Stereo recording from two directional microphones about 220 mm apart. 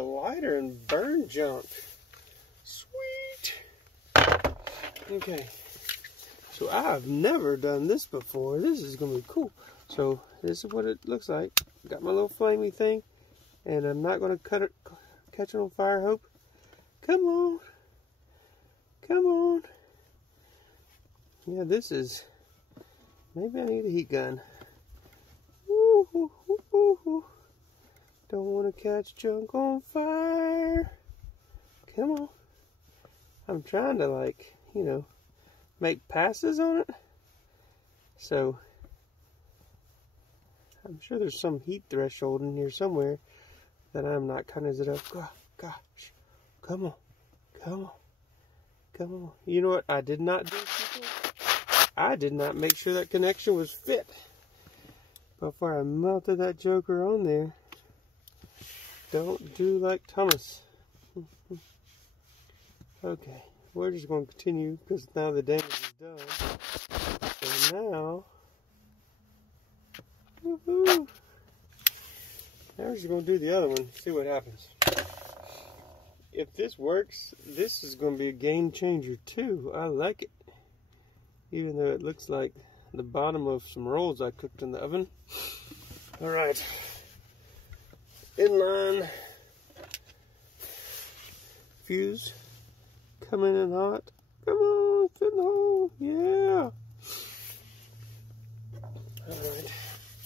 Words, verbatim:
Lighter and burn junk. Sweet. Okay. So I've never done this before. This is going to be cool. So this is what it looks like. Got my little flamey thing. And I'm not going to cut it, catch it on fire, Hope. Come on. Come on. Yeah, this is... Maybe I need a heat gun. Ooh, ooh, ooh, ooh. Don't want to catch junk on fire. Come on. I'm trying to, like, you know, make passes on it. So, I'm sure there's some heat threshold in here somewhere that I'm not cutting it up. Oh, gosh. Come on. Come on. Come on. You know what I did not do, people? I did not make sure that connection was fit before I melted that joker on there. Don't do like Thomas. Okay, we're just going to continue because now the damage is done. So now, woohoo! Now we're just going to do the other one, see what happens. If this works, this is going to be a game changer too. I like it. Even though it looks like the bottom of some rolls I cooked in the oven. Alright. Inline fuse coming in hot. Come on, fit in the hole. Yeah. Alright.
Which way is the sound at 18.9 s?
15° left (ahead or behind).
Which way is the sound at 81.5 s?
20° left (ahead or behind).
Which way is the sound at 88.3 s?
15° left (ahead or behind).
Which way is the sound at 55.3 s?
20° left (ahead or behind).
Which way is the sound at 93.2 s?
15° left (ahead or behind).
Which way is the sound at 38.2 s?
15° left (ahead or behind).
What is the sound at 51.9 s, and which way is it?
Speech, 15° left (ahead or behind).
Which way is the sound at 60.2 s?
20° left (ahead or behind).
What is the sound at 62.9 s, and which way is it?
Speech, 20° left (ahead or behind).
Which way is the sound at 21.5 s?
15° left (ahead or behind).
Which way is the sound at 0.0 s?
15° left (ahead or behind).